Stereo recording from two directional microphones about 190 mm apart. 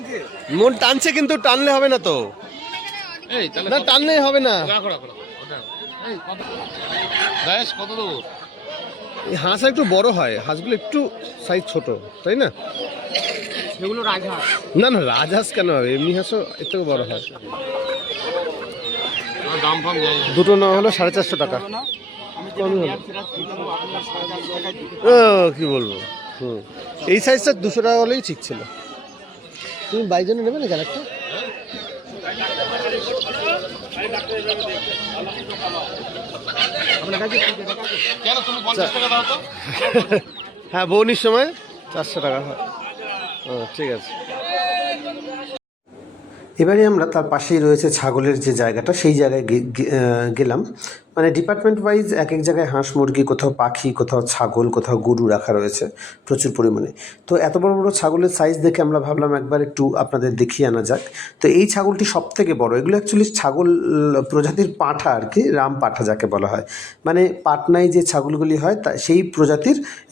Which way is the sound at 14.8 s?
65° left (ahead or behind).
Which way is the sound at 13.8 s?
Centre (ahead or behind).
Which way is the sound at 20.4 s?
20° left (ahead or behind).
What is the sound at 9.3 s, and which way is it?
Speech, 70° left (ahead or behind).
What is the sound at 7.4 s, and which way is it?
Speech, 20° left (ahead or behind).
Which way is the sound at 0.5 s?
5° right (ahead or behind).